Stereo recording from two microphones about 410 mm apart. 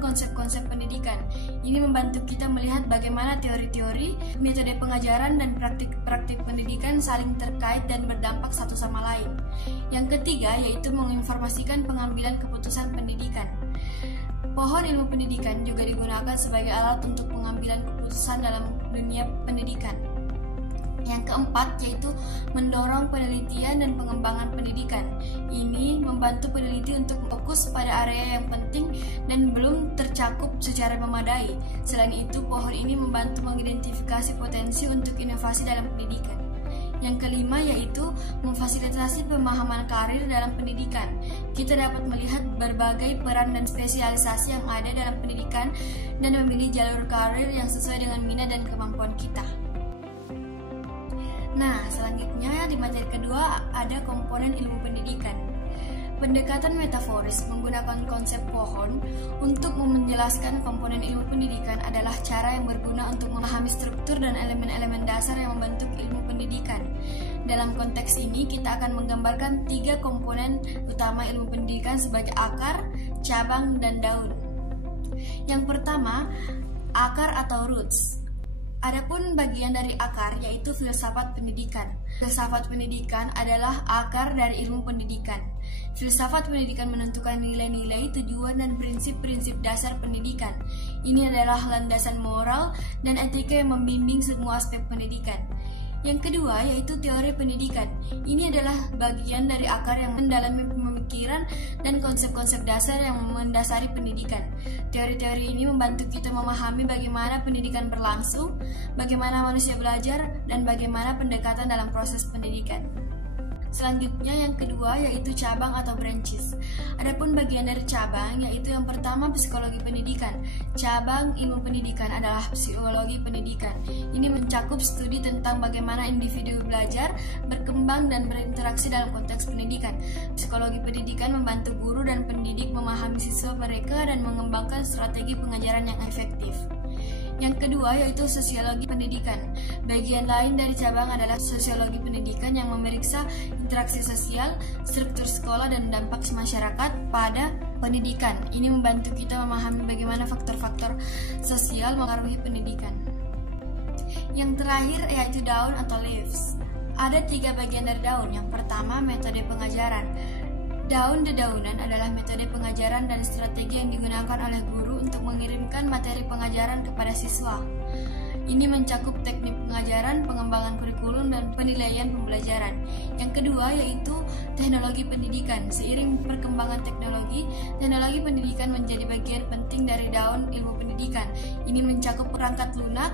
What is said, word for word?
konsep-konsep pendidikan. Ini membantu kita melihat bagaimana teori-teori, metode pengajaran, dan praktik-praktik pendidikan saling terkait dan berdampak satu sama lain. Yang ketiga yaitu menginformasikan pengambilan keputusan pendidikan. Pohon ilmu pendidikan juga digunakan sebagai alat untuk pengambilan keputusan dalam dunia pendidikan. Yang keempat yaitu mendorong penelitian dan pengembangan pendidikan. Ini membantu peneliti untuk fokus pada area yang penting dan belum tercakup secara memadai. Selain itu, pohon ini membantu mengidentifikasi potensi untuk inovasi dalam pendidikan. Yang kelima yaitu memfasilitasi pemahaman karir dalam pendidikan. Kita dapat melihat berbagai peran dan spesialisasi yang ada dalam pendidikan dan memilih jalur karir yang sesuai dengan minat dan kemampuan kita. Nah, selanjutnya di materi kedua ada komponen ilmu pendidikan. Pendekatan metaforis menggunakan konsep pohon untuk menjelaskan komponen ilmu pendidikan adalah cara yang berguna untuk memahami struktur dan elemen-elemen dasar yang membentuk ilmu pendidikan. Dalam konteks ini, kita akan menggambarkan tiga komponen utama ilmu pendidikan sebagai akar, cabang, dan daun. Yang pertama, akar atau roots. Adapun bagian dari akar yaitu filsafat pendidikan. Filsafat pendidikan adalah akar dari ilmu pendidikan. Filsafat pendidikan menentukan nilai-nilai, tujuan, dan prinsip-prinsip dasar pendidikan. Ini adalah landasan moral dan etika yang membimbing semua aspek pendidikan. Yang kedua yaitu teori pendidikan. Ini adalah bagian dari akar yang mendalami pemikiran dan konsep-konsep dasar yang mendasari pendidikan. Teori-teori ini membantu kita memahami bagaimana pendidikan berlangsung, bagaimana manusia belajar, dan bagaimana pendekatan dalam proses pendidikan. Selanjutnya yang kedua yaitu cabang atau branches. Adapun bagian dari cabang yaitu yang pertama psikologi pendidikan. Cabang ilmu pendidikan adalah psikologi pendidikan. Ini mencakup studi tentang bagaimana individu belajar, berkembang, dan berinteraksi dalam konteks pendidikan. Psikologi pendidikan membantu guru dan pendidik memahami siswa mereka dan mengembangkan strategi pengajaran yang efektif. Yang kedua yaitu sosiologi pendidikan. Bagian lain dari cabang adalah sosiologi pendidikan yang memeriksa interaksi sosial, struktur sekolah, dan dampak masyarakat pada pendidikan. Ini membantu kita memahami bagaimana faktor-faktor sosial mengaruhi pendidikan. Yang terakhir yaitu daun atau leaves. Ada tiga bagian dari daun. Yang pertama metode pengajaran. Daun dedaunan adalah metode pengajaran dan strategi yang digunakan oleh guru untuk mengirimkan materi pengajaran kepada siswa. Ini mencakup teknik pengajaran, pengembangan kurikulum, dan penilaian pembelajaran. Yang kedua yaitu teknologi pendidikan. Seiring perkembangan teknologi, teknologi pendidikan menjadi bagian penting dari daun ilmu pendidikan. Ini mencakup perangkat lunak,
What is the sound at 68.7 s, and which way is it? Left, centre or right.
A woman's voice, right.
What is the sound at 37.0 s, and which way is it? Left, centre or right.
Music, right.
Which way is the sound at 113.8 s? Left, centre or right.
Right.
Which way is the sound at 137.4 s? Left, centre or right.
Right.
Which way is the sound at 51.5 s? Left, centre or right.
Right.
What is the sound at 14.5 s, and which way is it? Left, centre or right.
A woman's voice, right.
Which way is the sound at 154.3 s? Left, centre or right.
Right.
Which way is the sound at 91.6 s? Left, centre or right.
Right.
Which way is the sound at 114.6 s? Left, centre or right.
Right.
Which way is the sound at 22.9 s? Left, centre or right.
Right.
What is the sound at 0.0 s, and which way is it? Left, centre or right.
A woman's voice, right.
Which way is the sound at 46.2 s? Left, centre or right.
Right.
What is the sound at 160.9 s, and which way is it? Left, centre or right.
Speech, right.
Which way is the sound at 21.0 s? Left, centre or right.
Right.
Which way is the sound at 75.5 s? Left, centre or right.
Right.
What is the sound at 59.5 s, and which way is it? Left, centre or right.
A woman's voice, right.